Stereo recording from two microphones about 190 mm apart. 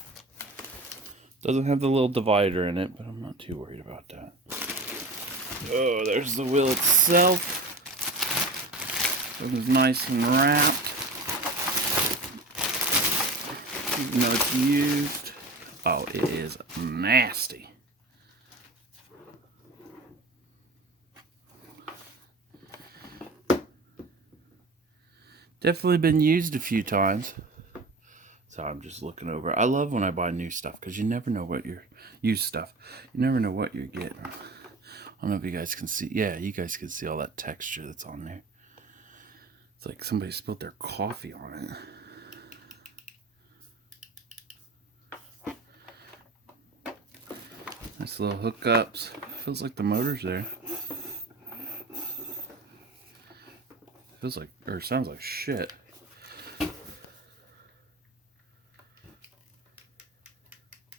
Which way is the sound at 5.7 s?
40° right (ahead or behind).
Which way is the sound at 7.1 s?
50° right (ahead or behind).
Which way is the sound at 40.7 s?
60° right (ahead or behind).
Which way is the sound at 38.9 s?
45° right (ahead or behind).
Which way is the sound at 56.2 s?
55° right (ahead or behind).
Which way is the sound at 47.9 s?
60° right (ahead or behind).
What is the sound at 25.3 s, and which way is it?
Speech, 60° right (ahead or behind).